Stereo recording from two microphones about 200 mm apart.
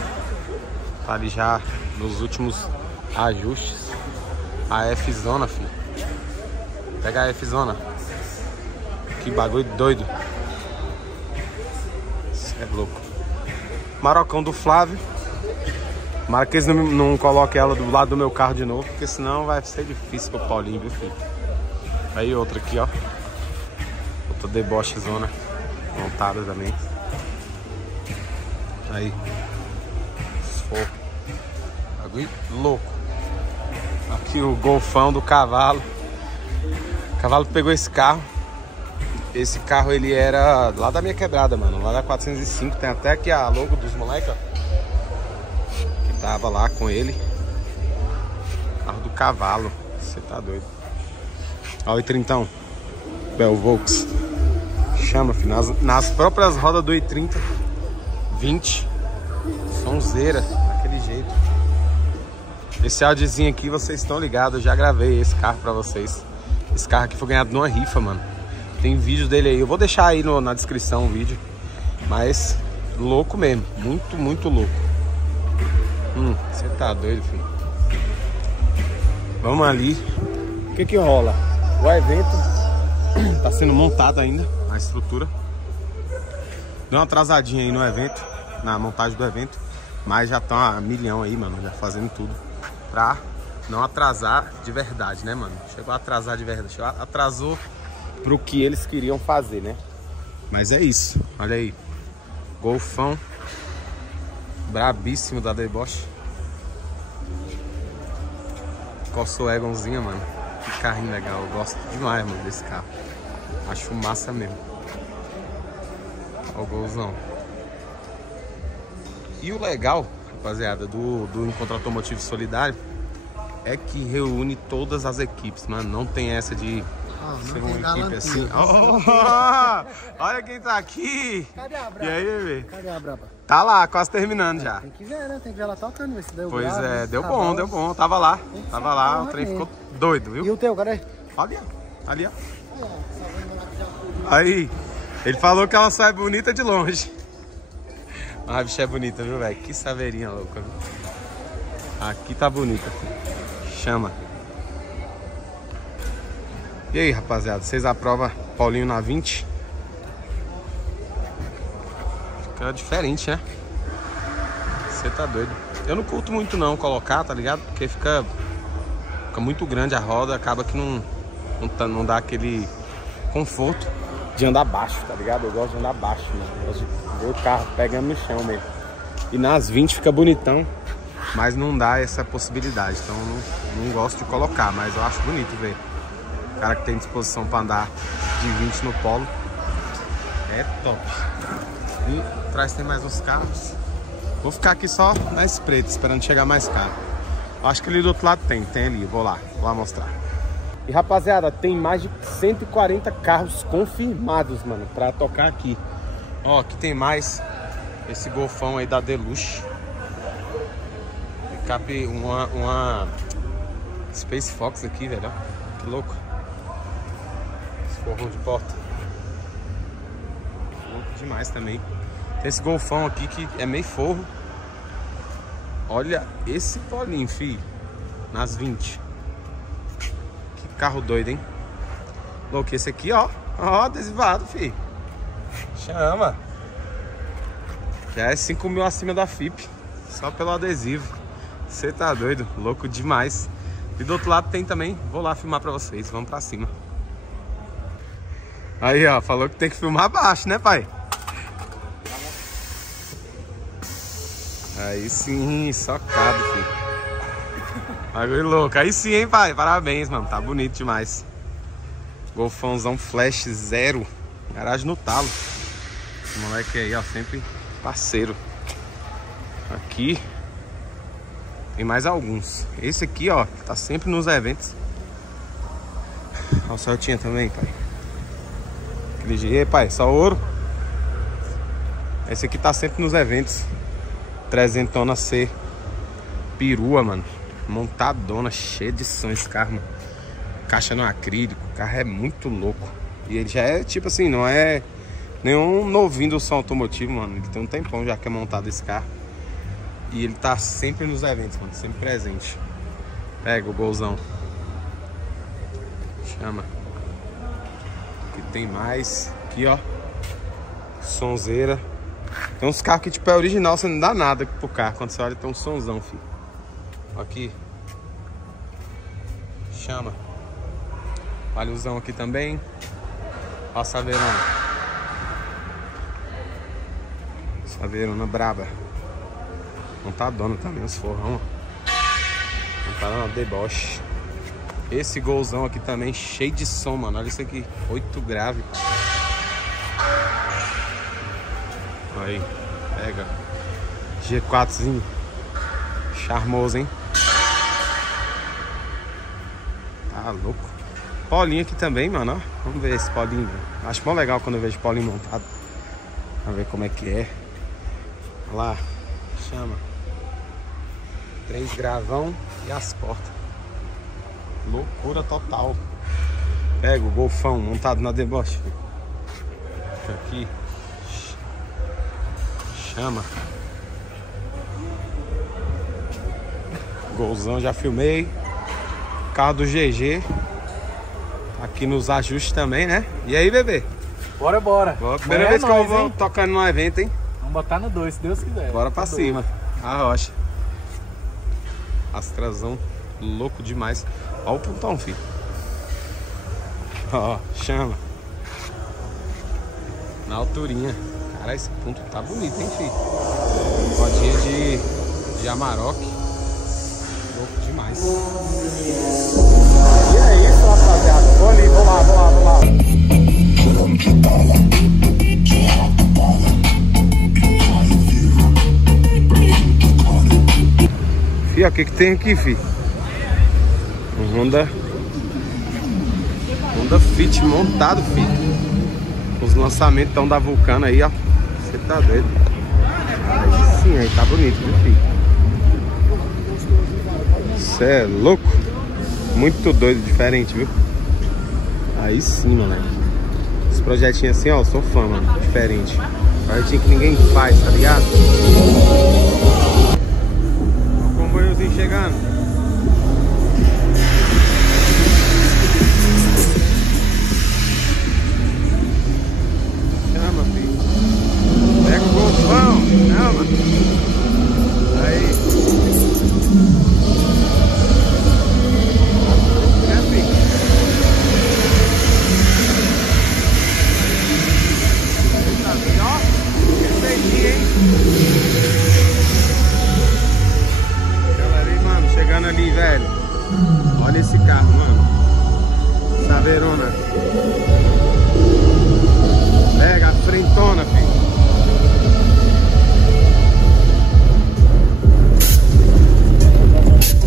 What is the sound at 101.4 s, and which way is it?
A man's voice, 10° left (ahead or behind).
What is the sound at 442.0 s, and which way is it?
A man's voice, 25° left (ahead or behind).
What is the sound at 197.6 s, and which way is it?
Speech, 20° left (ahead or behind).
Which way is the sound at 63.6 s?
15° left (ahead or behind).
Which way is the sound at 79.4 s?
15° left (ahead or behind).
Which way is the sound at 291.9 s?
5° left (ahead or behind).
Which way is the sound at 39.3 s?
Centre (ahead or behind).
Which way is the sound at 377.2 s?
Centre (ahead or behind).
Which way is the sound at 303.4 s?
5° left (ahead or behind).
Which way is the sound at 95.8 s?
25° left (ahead or behind).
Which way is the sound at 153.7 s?
Centre (ahead or behind).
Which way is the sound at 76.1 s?
Centre (ahead or behind).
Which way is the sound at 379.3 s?
5° left (ahead or behind).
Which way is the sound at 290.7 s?
25° left (ahead or behind).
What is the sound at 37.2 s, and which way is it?
Speech, centre (ahead or behind).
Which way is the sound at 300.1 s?
5° left (ahead or behind).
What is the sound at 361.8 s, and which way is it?
Speech, 5° right (ahead or behind).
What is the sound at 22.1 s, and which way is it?
Speech, centre (ahead or behind).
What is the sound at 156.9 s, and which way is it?
Speech, centre (ahead or behind).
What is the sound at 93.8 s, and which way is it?
Speech, 25° left (ahead or behind).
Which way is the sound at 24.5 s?
5° left (ahead or behind).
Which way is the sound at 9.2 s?
Centre (ahead or behind).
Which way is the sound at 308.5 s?
15° left (ahead or behind).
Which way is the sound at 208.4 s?
Centre (ahead or behind).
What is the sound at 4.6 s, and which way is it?
Speech, centre (ahead or behind).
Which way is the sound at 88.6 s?
15° left (ahead or behind).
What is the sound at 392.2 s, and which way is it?
Speech, centre (ahead or behind).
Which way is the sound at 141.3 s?
20° left (ahead or behind).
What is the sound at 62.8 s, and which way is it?
Speech, centre (ahead or behind).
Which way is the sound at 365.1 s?
25° left (ahead or behind).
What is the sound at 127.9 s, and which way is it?
Speech, 20° left (ahead or behind).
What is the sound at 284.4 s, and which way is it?
Speech, 5° left (ahead or behind).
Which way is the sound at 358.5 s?
Centre (ahead or behind).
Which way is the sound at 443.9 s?
20° left (ahead or behind).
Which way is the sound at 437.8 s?
10° left (ahead or behind).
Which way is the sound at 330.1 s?
10° left (ahead or behind).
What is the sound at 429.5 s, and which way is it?
Speech, centre (ahead or behind).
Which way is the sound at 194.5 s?
25° left (ahead or behind).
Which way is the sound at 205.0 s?
40° left (ahead or behind).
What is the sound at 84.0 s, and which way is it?
Speech, 35° left (ahead or behind).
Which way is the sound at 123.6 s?
15° left (ahead or behind).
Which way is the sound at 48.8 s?
5° left (ahead or behind).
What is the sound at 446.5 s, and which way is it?
Speech, 10° left (ahead or behind).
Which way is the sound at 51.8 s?
20° left (ahead or behind).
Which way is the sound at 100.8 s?
35° left (ahead or behind).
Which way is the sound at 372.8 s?
Centre (ahead or behind).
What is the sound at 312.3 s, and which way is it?
Speech, 10° left (ahead or behind).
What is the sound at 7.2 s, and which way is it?
Speech, 5° right (ahead or behind).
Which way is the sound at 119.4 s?
5° left (ahead or behind).